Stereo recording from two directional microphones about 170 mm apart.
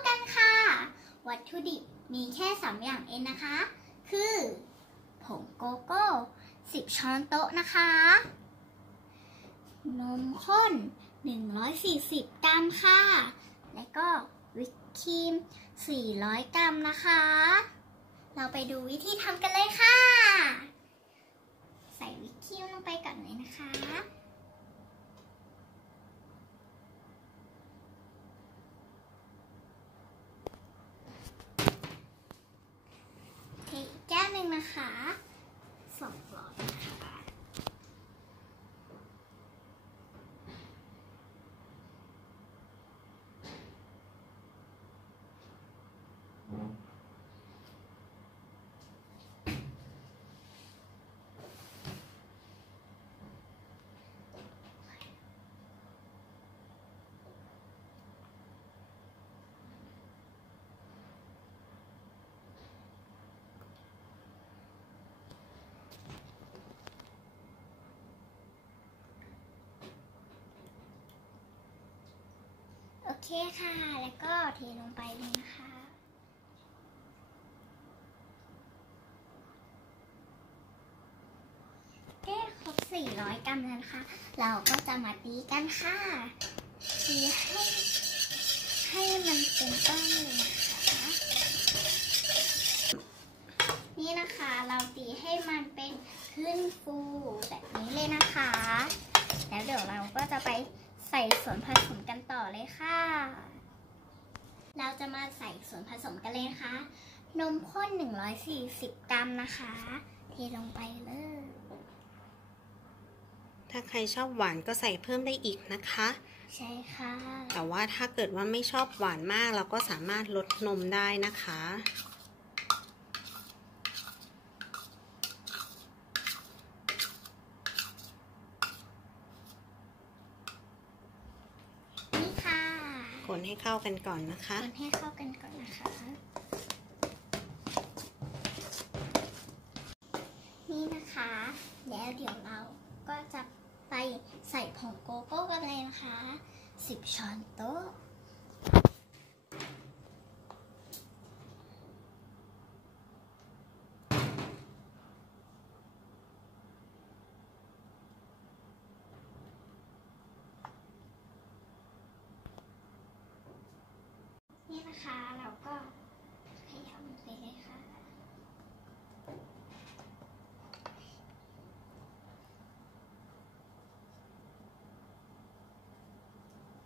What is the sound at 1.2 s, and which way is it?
A child's voice, 5° right (ahead or behind).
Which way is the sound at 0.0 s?
5° right (ahead or behind).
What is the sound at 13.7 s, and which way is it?
A child's voice, 15° right (ahead or behind).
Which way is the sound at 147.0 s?
5° right (ahead or behind).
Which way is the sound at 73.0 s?
40° left (ahead or behind).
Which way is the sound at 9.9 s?
35° right (ahead or behind).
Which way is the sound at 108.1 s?
10° right (ahead or behind).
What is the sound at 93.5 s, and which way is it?
Dishes, centre (ahead or behind).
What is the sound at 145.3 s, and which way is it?
A woman's voice, 40° right (ahead or behind).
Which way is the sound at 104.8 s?
Centre (ahead or behind).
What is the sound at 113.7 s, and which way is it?
A woman's voice, 5° left (ahead or behind).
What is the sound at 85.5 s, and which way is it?
A child's voice, 15° right (ahead or behind).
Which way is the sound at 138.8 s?
5° right (ahead or behind).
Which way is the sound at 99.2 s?
Centre (ahead or behind).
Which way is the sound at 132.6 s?
5° left (ahead or behind).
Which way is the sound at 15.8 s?
20° right (ahead or behind).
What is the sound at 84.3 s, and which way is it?
A child's voice, 30° right (ahead or behind).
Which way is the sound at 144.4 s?
15° right (ahead or behind).